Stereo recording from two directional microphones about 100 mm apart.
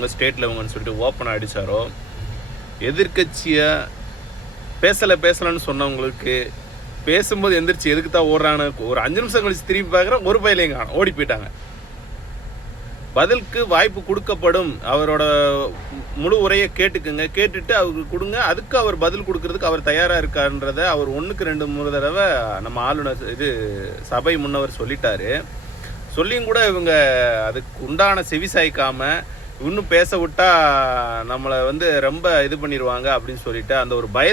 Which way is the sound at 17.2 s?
20° left (ahead or behind).